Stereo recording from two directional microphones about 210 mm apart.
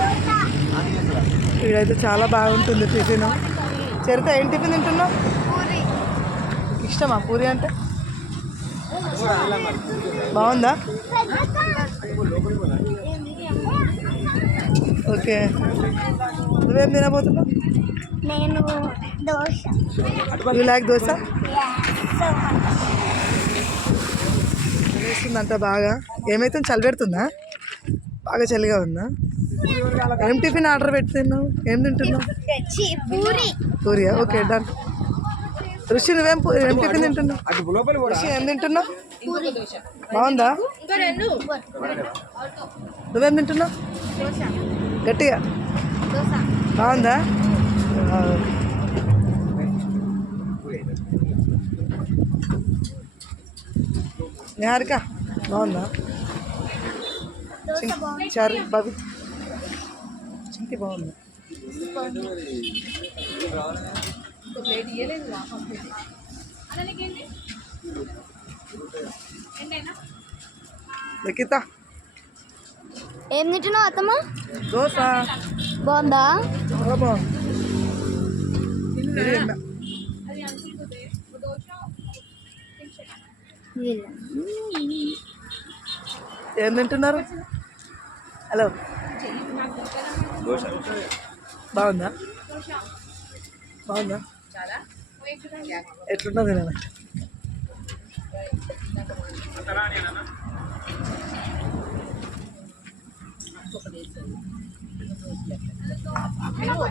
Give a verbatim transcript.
ఇక్కడైతే చాలా బాగుంటుంది టిఫిన్. చరిత ఏం టిఫిన్ తింటున్నావు? ఇష్టమా పూరి అంటే? బాగుందా? ఓకే, నువ్వేం తినబోతున్నావు? నేను దోశ. You like dosa? వేస్తుందంట బాగా. ఏమైతే చలి పెడుతుందా? బాగా చలిగా ఉందా? ఏం టిఫిన్ ఆర్డర్ పెడుతున్నావు? ఏం తింటున్నావు? పూరియా? Okay done. ఋషి నువ్వేం ఏం టిఫిన్ తింటున్నావు? ఋషి ఏం తింటున్నావు? బాగుందా? నువ్వేం తింటున్నావు? గట్టిగా బాగుందా? నిహారిక బాగుందా? చారు బాబీ చింకి బాగుందా? లకిత ఏం తింటున్నావు అత్తమ్మ? దోశ. బాగుందా? ఏం తింటున్నారు? హలో, బాగుందా? బాగుందా? ఎట్లున్నది? నేను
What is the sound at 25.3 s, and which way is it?
Speech, centre (ahead or behind).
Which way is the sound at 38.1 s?
5° right (ahead or behind).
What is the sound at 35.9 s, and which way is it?
Speech, 5° left (ahead or behind).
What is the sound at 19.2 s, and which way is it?
Speech, centre (ahead or behind).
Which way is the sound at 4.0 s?
5° right (ahead or behind).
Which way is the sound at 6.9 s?
5° right (ahead or behind).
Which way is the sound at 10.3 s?
Centre (ahead or behind).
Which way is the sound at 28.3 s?
Centre (ahead or behind).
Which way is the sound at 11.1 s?
20° left (ahead or behind).